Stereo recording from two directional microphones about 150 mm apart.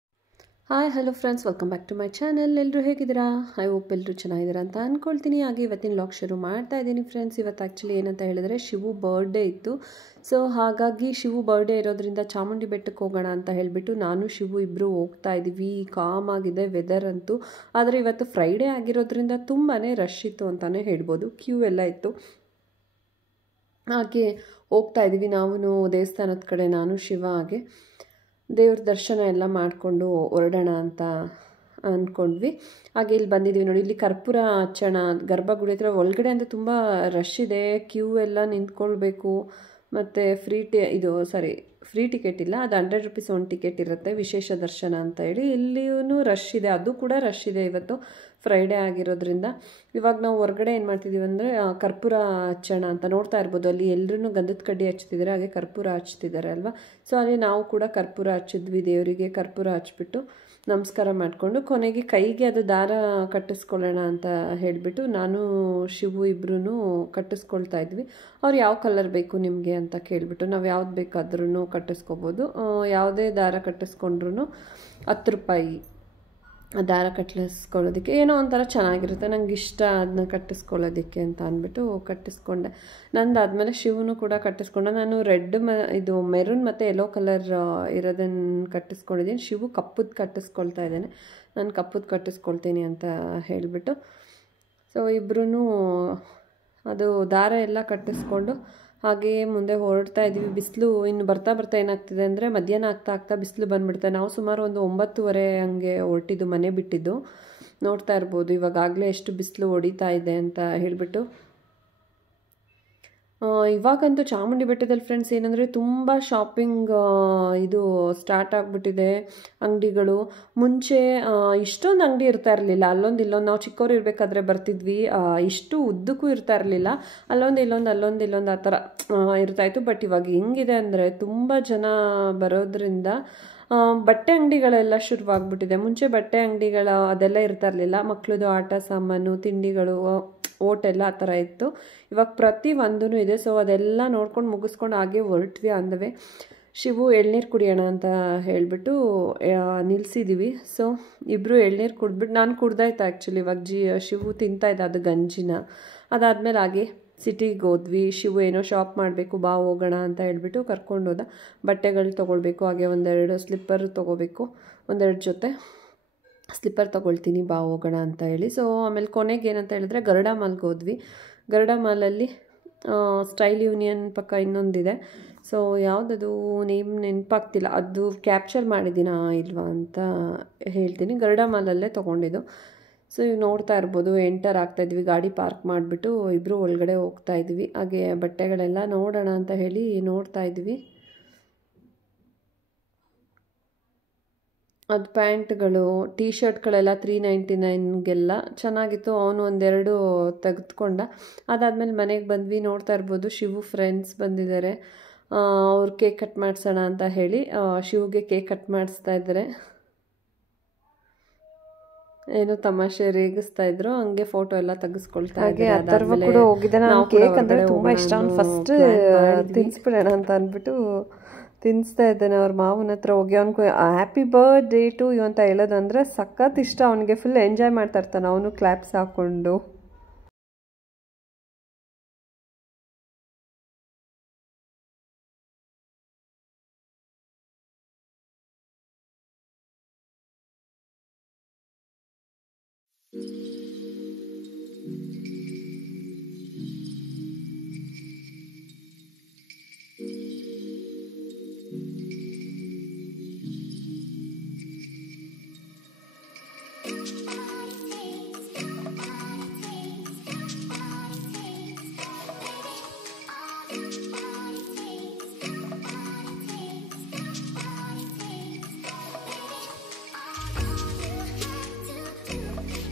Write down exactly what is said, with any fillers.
Hi hello friends, welcome back to my channel. ಎಲ್ಲರೂ ಹೇಗಿದ್ದೀರಾ? I hope ಎಲ್ಲರೂ ಚೆನ್ನಾಗಿದ್ದೀರಾ ಅಂತ ಅಂದ್ಕೊಳ್ತೀನಿ. ಹಾಗೆ ಇವತ್ತಿನ ವ್ಲಾಗ್ ಶುರು ಮಾಡ್ತಾ ಇದ್ದೀನಿ ಫ್ರೆಂಡ್ಸ್. ಇವತ್ತು ಆ್ಯಕ್ಚುಲಿ ಏನಂತ ಹೇಳಿದ್ರೆ ಶಿವು ಬರ್ಡೇ ಇತ್ತು. ಸೊ ಹಾಗಾಗಿ ಶಿವು ಬರ್ಡೇ ಇರೋದ್ರಿಂದ ಚಾಮುಂಡಿ ಬೆಟ್ಟಕ್ಕೆ ಹೋಗೋಣ ಅಂತ ಹೇಳಿಬಿಟ್ಟು ನಾನು ಶಿವು ಇಬ್ಬರು ಹೋಗ್ತಾ ಇದ್ದೀವಿ. ಕಾಮ್ ಆಗಿದೆ ವೆದರ್ ಅಂತೂ. ಆದರೆ ಇವತ್ತು ಫ್ರೈಡೇ ಆಗಿರೋದ್ರಿಂದ ತುಂಬಾ ರಶ್ ಇತ್ತು ಅಂತಲೇ ಹೇಳ್ಬೋದು. ಕ್ಯೂ ಎಲ್ಲ ಇತ್ತು. ಹಾಗೆ ಹೋಗ್ತಾ ಇದ್ದೀವಿ ನಾವು ದೇವಸ್ಥಾನದ ಕಡೆ, ನಾನು ಶಿವ. ಹಾಗೆ ದೇವ್ರ ದರ್ಶನ ಎಲ್ಲ ಮಾಡಿಕೊಂಡು ಹೊರಡೋಣ ಅಂತ ಅಂದ್ಕೊಂಡ್ವಿ. ಹಾಗೆ ಇಲ್ಲಿ ಬಂದಿದ್ದೀವಿ ನೋಡಿ. ಇಲ್ಲಿ ಕರ್ಪೂರ ಹಚ್ಚೋಣ ಗರ್ಭಗುಡಿ ಹತ್ರ. ಒಳಗಡೆ ಅಂತ ತುಂಬ ರಶ್ ಇದೆ, ಕ್ಯೂ ಎಲ್ಲ ನಿಂತ್ಕೊಳ್ಬೇಕು. ಮತ್ತು ಫ್ರೀ ಟಿ ಇದು ಸಾರಿ ಫ್ರೀ ಟಿಕೆಟ್ ಇಲ್ಲ, ಅದು ಹಂಡ್ರೆಡ್ ರುಪೀಸ್ ಒಂದು ಟಿಕೆಟ್ ಇರುತ್ತೆ, ವಿಶೇಷ ದರ್ಶನ ಅಂತ ಹೇಳಿ. ಇಲ್ಲಿಯೂ ರಶ್ ಇದೆ, ಅದು ಕೂಡ ರಶ್ ಇದೆ ಇವತ್ತು ಫ್ರೈಡೇ ಆಗಿರೋದ್ರಿಂದ. ಇವಾಗ ನಾವು ಹೊರಗಡೆ ಏನು ಮಾಡ್ತಿದ್ದೀವಿ ಅಂದರೆ ಕರ್ಪೂರ ಹಚ್ಚೋಣ ಅಂತ. ನೋಡ್ತಾ ಇರ್ಬೋದು ಅಲ್ಲಿ ಎಲ್ಲರೂ ಗಂಧದ ಕಡ್ಡಿ ಹಚ್ತಿದ್ದಾರೆ, ಹಾಗೆ ಕರ್ಪೂರ ಹಚ್ತಿದ್ದಾರೆ ಅಲ್ವಾ. ಸೊ ಅಲ್ಲಿ ನಾವು ಕೂಡ ಕರ್ಪೂರ ಹಚ್ಚಿದ್ವಿ. ದೇವರಿಗೆ ಕರ್ಪೂರ ಹಚ್ಬಿಟ್ಟು ನಮಸ್ಕಾರ ಮಾಡಿಕೊಂಡು ಕೊನೆಗೆ ಕೈಗೆ ಅದು ದಾರ ಕಟ್ಟಿಸ್ಕೊಳ್ಳೋಣ ಅಂತ ಹೇಳಿಬಿಟ್ಟು ನಾನು ಶಿವು ಇಬ್ಬರೂ ಕಟ್ಟಿಸ್ಕೊಳ್ತಾ ಇದ್ವಿ. ಅವ್ರು ಯಾವ ಕಲರ್ ಬೇಕು ನಿಮಗೆ ಅಂತ ಕೇಳಿಬಿಟ್ಟು ನಾವು ಯಾವ್ದು ಬೇಕಾದ್ರೂ ಕಟ್ಟಿಸ್ಕೋಬೋದು. ಯಾವುದೇ ದಾರ ಕಟ್ಟಿಸ್ಕೊಂಡ್ರೂ ಹತ್ತು ರೂಪಾಯಿ ದಾರ ಕಟ್ಟಿಸ್ಕೊಳ್ಳೋದಕ್ಕೆ. ಏನೋ ಒಂಥರ ಚೆನ್ನಾಗಿರುತ್ತೆ, ನಂಗೆ ಇಷ್ಟ ಅದನ್ನ ಕಟ್ಟಿಸ್ಕೊಳ್ಳೋದಕ್ಕೆ ಅಂತ ಅಂದ್ಬಿಟ್ಟು ಕಟ್ಟಿಸ್ಕೊಂಡೆ. ನಂದಾದಮೇಲೆ ಶಿವನು ಕೂಡ ಕಟ್ಟಿಸ್ಕೊಂಡೆ. ನಾನು ರೆಡ್ ಮ ಇದು ಮೆರೂನ್ ಮತ್ತು ಯೆಲ್ಲೋ ಕಲರ್ ಇರೋದನ್ನು ಕಟ್ಟಿಸ್ಕೊಂಡಿದ್ದೀನಿ. ಶಿವು ಕಪ್ಪುದು ಕಟ್ಟಿಸ್ಕೊಳ್ತಾ ಇದ್ದೇನೆ. ನಾನು ಕಪ್ಪುದು ಕಟ್ಟಿಸ್ಕೊಳ್ತೀನಿ ಅಂತ ಹೇಳಿಬಿಟ್ಟು ಸೊ ಇಬ್ಬರೂ ಅದು ದಾರ ಎಲ್ಲ ಕಟ್ಟಿಸ್ಕೊಂಡು ಹಾಗೆಯೇ ಮುಂದೆ ಹೊರಡ್ತಾ ಇದ್ದೀವಿ. ಬಿಸಿಲು ಇನ್ನು ಬರ್ತಾ ಬರ್ತಾ ಏನಾಗ್ತಿದೆ ಅಂದರೆ ಮಧ್ಯಾಹ್ನ ಆಗ್ತಾ ಆಗ್ತಾ ಬಿಸಿಲು ಬಂದುಬಿಡುತ್ತೆ. ನಾವು ಸುಮಾರು ಒಂದು ಒಂಬತ್ತುವರೆ ಹಂಗೆ ಹೊರಟಿದ್ದು, ಮನೆ ಬಿಟ್ಟಿದ್ದು. ನೋಡ್ತಾ ಇರ್ಬೋದು ಇವಾಗಲೇ ಎಷ್ಟು ಬಿಸಿಲು ಹೊಡಿತಾ ಇದೆ ಅಂತ ಹೇಳಿಬಿಟ್ಟು. ಇವಾಗಂತೂ ಚಾಮುಂಡಿ ಬೆಟ್ಟದಲ್ಲಿ ಫ್ರೆಂಡ್ಸ್ ಏನಂದರೆ ತುಂಬ ಶಾಪಿಂಗ್ ಇದು ಸ್ಟಾರ್ಟ್ ಆಗಿಬಿಟ್ಟಿದೆ, ಅಂಗಡಿಗಳು. ಮುಂಚೆ ಇಷ್ಟೊಂದು ಅಂಗಡಿ ಇರ್ತಾ ಇರಲಿಲ್ಲ, ಅಲ್ಲೊಂದು ಇಲ್ಲೊಂದು. ನಾವು ಚಿಕ್ಕವ್ರು ಇರಬೇಕಾದ್ರೆ ಬರ್ತಿದ್ವಿ, ಇಷ್ಟು ಉದ್ದಕ್ಕೂ ಇರ್ತಾ ಇರಲಿಲ್ಲ, ಅಲ್ಲೊಂದು ಇಲ್ಲೊಂದು ಅಲ್ಲೊಂದು ಇಲ್ಲೊಂದು ಆ ಥರ ಇರ್ತಾಯಿತ್ತು. ಬಟ್ ಇವಾಗ ಹೆಂಗಿದೆ ಅಂದರೆ ತುಂಬ ಜನ ಬರೋದ್ರಿಂದ ಬಟ್ಟೆ ಅಂಗಡಿಗಳೆಲ್ಲ ಶುರುವಾಗ್ಬಿಟ್ಟಿದೆ. ಮುಂಚೆ ಬಟ್ಟೆ ಅಂಗಡಿಗಳ ಅದೆಲ್ಲ ಇರ್ತಾ ಇರಲಿಲ್ಲ. ಮಕ್ಕಳದು ಆಟ ಸಾಮಾನು, ತಿಂಡಿಗಳು, ಓಟೆಲ್ಲ ಆ ಥರ ಇತ್ತು. ಇವಾಗ ಪ್ರತಿ ಒಂದೂ ಇದೆ. ಸೊ ಅದೆಲ್ಲ ನೋಡ್ಕೊಂಡು ಮುಗಿಸ್ಕೊಂಡು ಹಾಗೆ ಹೊರಟ್ವಿ. ಅಂದವೆ ಶಿವು ಎಳ್ನೀರು ಕುಡಿಯೋಣ ಅಂತ ಹೇಳಿಬಿಟ್ಟು ನಿಲ್ಲಿಸಿದ್ದೀವಿ. ಸೊ ಇಬ್ಬರು ಎಳ್ನೀರು ಕುಡಿದ್ಬಿಟ್ಟು ನಾನು ಕುಡ್ದಾಯ್ತು ಆ್ಯಕ್ಚುಲಿ. ಇವಾಗ ಜಿ ಶಿವು ತಿಂತಾಯಿದ್ದ ಅದು ಗಂಜಿನ. ಅದಾದಮೇಲೆ ಹಾಗೆ ಸಿಟಿಗೆ ಹೋದ್ವಿ. ಶಿವು ಏನೋ ಶಾಪ್ ಮಾಡಬೇಕು, ಬಾ ಹೋಗೋಣ ಅಂತ ಹೇಳ್ಬಿಟ್ಟು ಕರ್ಕೊಂಡೋದ. ಬಟ್ಟೆಗಳು ತೊಗೊಳ್ಬೇಕು, ಹಾಗೆ ಒಂದೆರಡು ಸ್ಲಿಪ್ಪರ್ ತೊಗೋಬೇಕು, ಒಂದೆರಡು ಜೊತೆ ಸ್ಲಿಪ್ಪರ್ ತೊಗೊಳ್ತೀನಿ, ಬಾ ಹೋಗೋಣ ಅಂತ ಹೇಳಿ. ಸೊ ಆಮೇಲೆ ಕೊನೆಗೆ ಏನಂತ ಹೇಳಿದ್ರೆ ಗರುಡ ಮಾಲ್ಗೆ ಹೋದ್ವಿ. ಗರುಡ ಮಾಲಲ್ಲಿ ಸ್ಟೈಲ್ ಯೂನಿಯನ್ ಪಕ್ಕ ಇನ್ನೊಂದಿದೆ. ಸೊ ಯಾವುದದು ನೇಮ್ ನೆನಪಾಗ್ತಿಲ್ಲ, ಅದು ಕ್ಯಾಪ್ಚರ್ ಮಾಡಿದ್ದೀನಾ ಇಲ್ವಾ ಅಂತ ಹೇಳ್ತೀನಿ. ಗರುಡ ಮಾಲಲ್ಲೇ ತೊಗೊಂಡಿದ್ದು. ಸೊ ಇವು ನೋಡ್ತಾ ಇರ್ಬೋದು ಎಂಟರ್ ಆಗ್ತಾಯಿದ್ವಿ. ಗಾಡಿ ಪಾರ್ಕ್ ಮಾಡಿಬಿಟ್ಟು ಇಬ್ಬರು ಒಳಗಡೆ ಹೋಗ್ತಾ ಇದ್ವಿ. ಹಾಗೆ ಬಟ್ಟೆಗಳೆಲ್ಲ ನೋಡೋಣ ಅಂತ ಹೇಳಿ ನೋಡ್ತಾ ಇದ್ವಿ. ಅದು ಪ್ಯಾಂಟ್ಗಳು, ಟೀ ಶರ್ಟ್ಗಳೆಲ್ಲ ತ್ರೀ ನೈಂಟಿ ನೈನ್ಗೆಲ್ಲ ಚೆನ್ನಾಗಿತ್ತು. ಅವನು ಒಂದೆರಡು ತೆಗೆದುಕೊಂಡ. ಅದಾದಮೇಲೆ ಮನೆಗೆ ಬಂದ್ವಿ. ನೋಡ್ತಾ ಇರ್ಬೋದು ಶಿವು ಫ್ರೆಂಡ್ಸ್ ಬಂದಿದ್ದಾರೆ. ಅವ್ರು ಕೇಕ್ ಕಟ್ ಮಾಡಿಸೋಣ ಅಂತ ಹೇಳಿ ಶಿವುಗೆ ಕೇಕ್ ಕಟ್ ಮಾಡಿಸ್ತಾ ಇದ್ದಾರೆ. ಏನೋ ತಮಾಷೆ ರೇಗಿಸ್ತಾ ಇದ್ರು, ಹಂಗೆ ಫೋಟೋ ಎಲ್ಲ ತೆಗೆಸ್ಕೊಳ್ತಾ ಇದ್ದಾರೆ. ಕೇಕ್ ಅಂದ್ರೆ ತುಂಬಾ ಇಷ್ಟ, ಅವ್ನು ಫಸ್ಟ್ ತಿನ್ಸ್ಬಿಡೋಣ ಅಂತ ಅಂದ್ಬಿಟ್ಟು ತಿನ್ನಿಸ್ತಾ ಇದ್ದಾನೆ. ಅವ್ರ ಮಾವನ ಹತ್ರ ಹೋಗಿ ಅವ್ನಿಗೆ ಹ್ಯಾಪಿ ಬರ್ತ್ಡೇ ಟು ಯು ಅಂತ ಹೇಳೋದಂದ್ರೆ ಸಖತ್ ಇಷ್ಟ ಅವನಿಗೆ. ಫುಲ್ ಎಂಜಾಯ್ ಮಾಡ್ತಾ ಇರ್ತಾನೆ ಅವನು ಕ್ಲಾಪ್ಸ್ ಹಾಕ್ಕೊಂಡು.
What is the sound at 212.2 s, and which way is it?
Speech, 35° right (ahead or behind).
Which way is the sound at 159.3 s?
35° right (ahead or behind).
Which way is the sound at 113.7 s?
35° right (ahead or behind).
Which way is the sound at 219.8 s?
15° right (ahead or behind).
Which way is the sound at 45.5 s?
40° right (ahead or behind).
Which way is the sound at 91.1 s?
30° right (ahead or behind).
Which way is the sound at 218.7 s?
50° right (ahead or behind).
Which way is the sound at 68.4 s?
30° right (ahead or behind).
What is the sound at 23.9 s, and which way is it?
Speech, 30° right (ahead or behind).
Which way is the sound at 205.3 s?
35° right (ahead or behind).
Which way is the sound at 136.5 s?
35° right (ahead or behind).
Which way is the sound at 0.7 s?
25° right (ahead or behind).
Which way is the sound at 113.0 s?
35° right (ahead or behind).